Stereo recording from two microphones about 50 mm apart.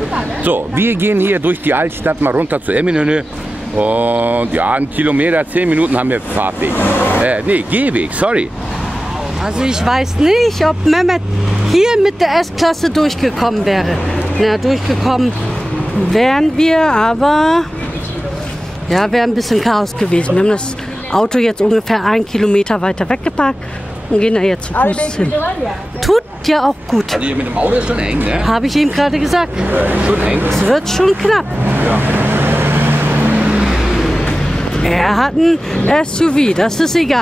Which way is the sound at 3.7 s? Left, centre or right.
Right.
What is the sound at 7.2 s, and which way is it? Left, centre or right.
Speech, right.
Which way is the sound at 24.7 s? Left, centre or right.
Left.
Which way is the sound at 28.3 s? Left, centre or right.
Centre.